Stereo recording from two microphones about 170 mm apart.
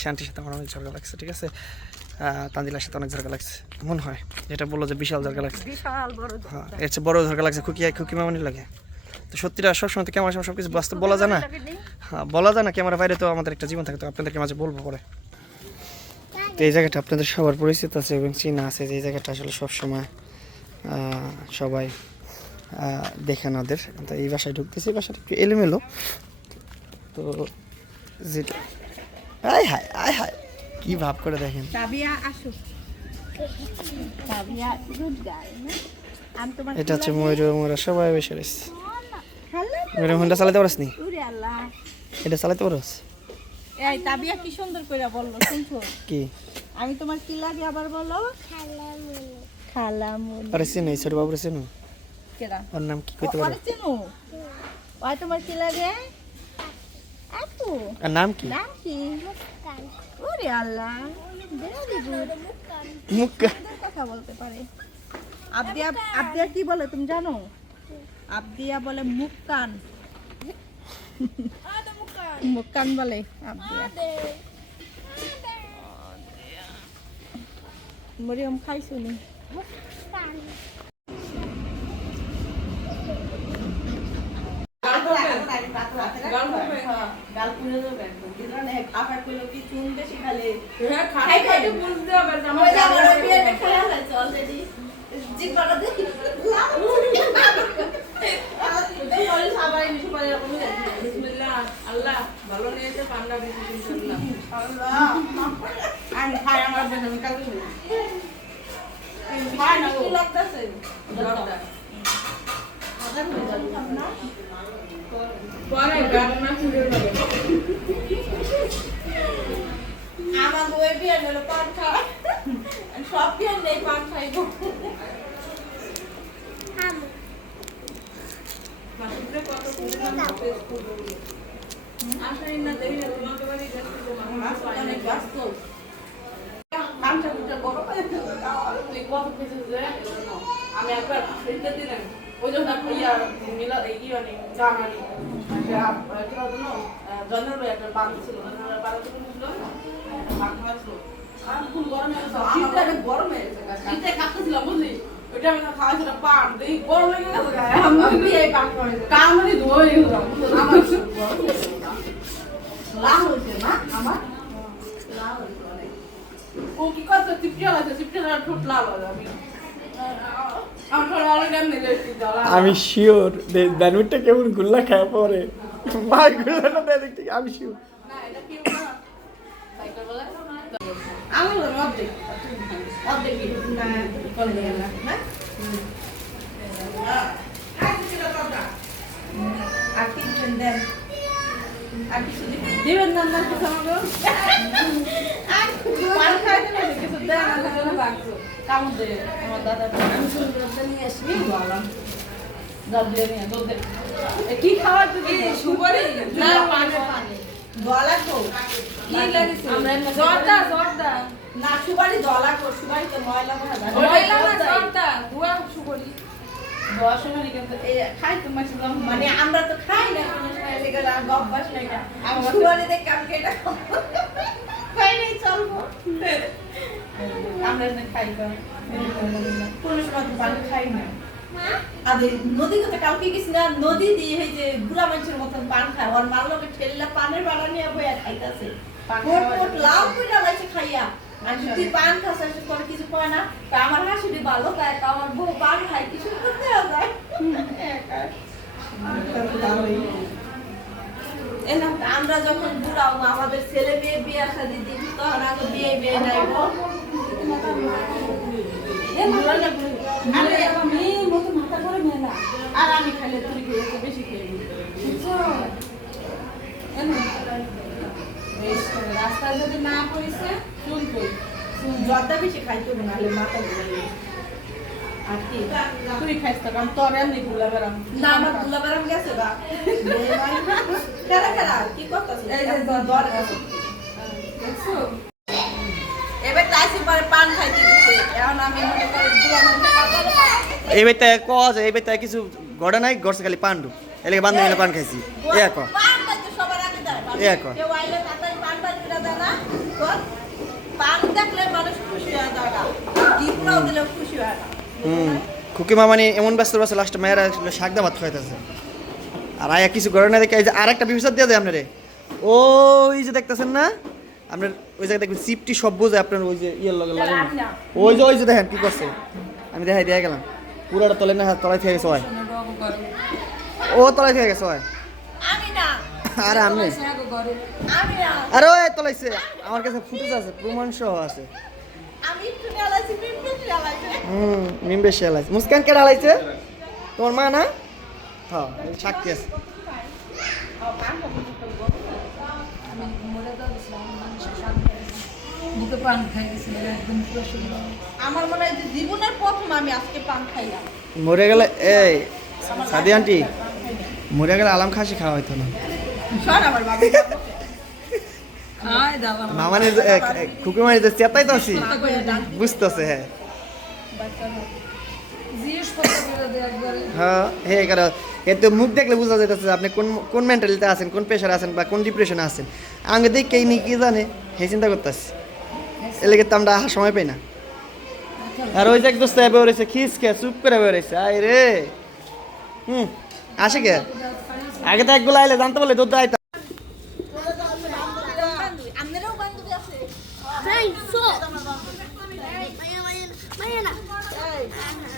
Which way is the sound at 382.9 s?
10° left (ahead or behind).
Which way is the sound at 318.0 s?
40° right (ahead or behind).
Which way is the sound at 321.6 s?
15° right (ahead or behind).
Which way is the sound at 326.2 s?
10° right (ahead or behind).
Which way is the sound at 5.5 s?
15° left (ahead or behind).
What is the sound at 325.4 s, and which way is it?
Music, 10° left (ahead or behind).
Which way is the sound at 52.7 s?
10° left (ahead or behind).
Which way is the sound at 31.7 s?
90° left.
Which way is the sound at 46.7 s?
35° left (ahead or behind).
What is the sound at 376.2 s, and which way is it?
A woman's voice, 5° left (ahead or behind).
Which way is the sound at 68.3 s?
35° left (ahead or behind).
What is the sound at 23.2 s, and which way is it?
Speech, 25° left (ahead or behind).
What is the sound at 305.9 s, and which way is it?
Speech, centre (ahead or behind).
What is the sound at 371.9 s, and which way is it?
A woman's voice, centre (ahead or behind).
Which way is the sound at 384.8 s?
15° left (ahead or behind).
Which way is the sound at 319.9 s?
10° right (ahead or behind).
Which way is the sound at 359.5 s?
15° right (ahead or behind).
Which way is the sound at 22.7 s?
20° left (ahead or behind).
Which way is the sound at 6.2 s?
Centre (ahead or behind).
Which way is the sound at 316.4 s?
30° right (ahead or behind).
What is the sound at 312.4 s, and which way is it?
Speech, 25° right (ahead or behind).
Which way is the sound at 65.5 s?
30° left (ahead or behind).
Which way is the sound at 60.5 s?
20° left (ahead or behind).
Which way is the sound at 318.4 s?
20° right (ahead or behind).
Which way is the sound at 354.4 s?
10° right (ahead or behind).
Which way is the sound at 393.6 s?
90° left.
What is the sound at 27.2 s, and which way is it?
Speech, 10° left (ahead or behind).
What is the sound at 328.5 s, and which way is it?
Speech, centre (ahead or behind).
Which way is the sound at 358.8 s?
10° left (ahead or behind).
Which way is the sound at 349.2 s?
5° right (ahead or behind).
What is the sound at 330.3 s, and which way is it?
Speech, 15° right (ahead or behind).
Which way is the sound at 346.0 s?
15° left (ahead or behind).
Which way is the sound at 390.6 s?
90° left.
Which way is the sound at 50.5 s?
5° right (ahead or behind).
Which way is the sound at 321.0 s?
40° right (ahead or behind).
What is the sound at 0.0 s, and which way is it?
Speech, centre (ahead or behind).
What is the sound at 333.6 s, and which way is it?
Chatter, 5° right (ahead or behind).